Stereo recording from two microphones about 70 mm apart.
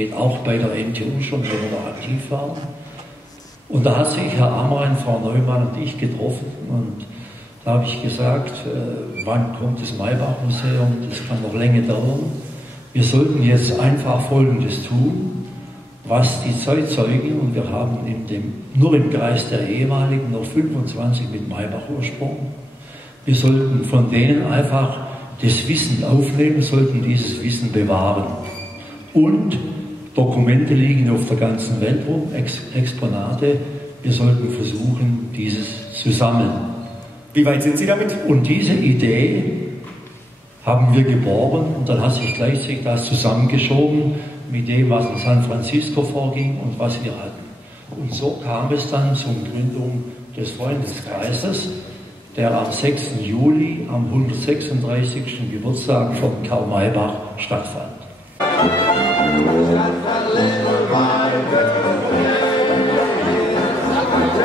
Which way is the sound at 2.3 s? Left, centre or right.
Right.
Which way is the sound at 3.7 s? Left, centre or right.
Right.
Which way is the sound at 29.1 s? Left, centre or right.
Right.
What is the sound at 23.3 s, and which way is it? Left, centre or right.
A man's voice, right.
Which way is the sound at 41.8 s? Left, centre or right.
Right.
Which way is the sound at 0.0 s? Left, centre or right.
Right.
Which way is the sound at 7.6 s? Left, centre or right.
Right.